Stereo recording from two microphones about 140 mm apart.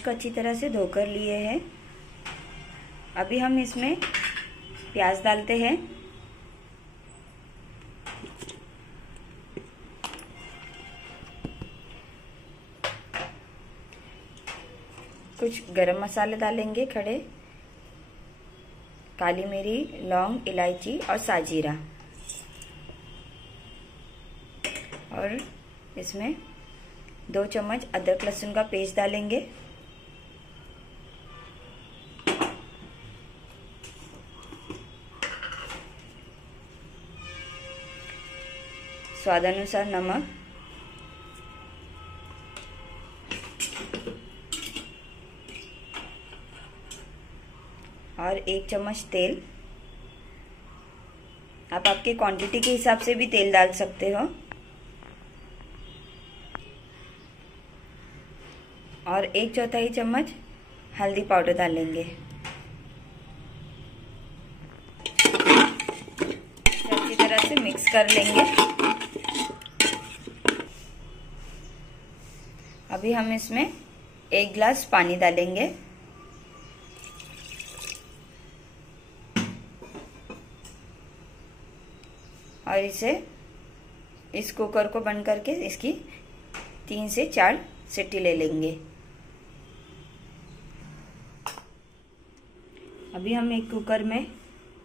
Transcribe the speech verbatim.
अच्छी तरह से धोकर लिए हैं। अभी हम इसमें प्याज डालते हैं। कुछ गरम मसाले डालेंगे खड़े, काली मिरी, लौंग, इलायची और साजीरा, और इसमें दो चम्मच अदरक लहसुन का पेस्ट डालेंगे। स्वादानुसार नमक, और एक चम्मच तेल। आप आपके क्वांटिटी के हिसाब से भी तेल डाल सकते हो। और एक चौथाई चम्मच हल्दी पाउडर डालेंगे। अच्छी तरह से मिक्स कर लेंगे। अभी हम इसमें एक गिलास पानी डालेंगे। और इसे इस कुकर को बंद करके इसकी तीन से चार सीटी ले लेंगे। अभी हम एक कुकर में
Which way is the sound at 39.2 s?
10° right (ahead or behind).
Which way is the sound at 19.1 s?
10° right (ahead or behind).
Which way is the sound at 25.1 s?
5° right (ahead or behind).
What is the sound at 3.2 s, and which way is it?
A woman's voice, 15° right (ahead or behind).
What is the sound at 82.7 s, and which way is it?
A woman's voice, 10° right (ahead or behind).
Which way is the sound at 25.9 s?
10° right (ahead or behind).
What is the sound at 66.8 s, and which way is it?
Dishes, 15° right (ahead or behind).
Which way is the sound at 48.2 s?
10° right (ahead or behind).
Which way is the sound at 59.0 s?
10° right (ahead or behind).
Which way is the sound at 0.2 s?
15° right (ahead or behind).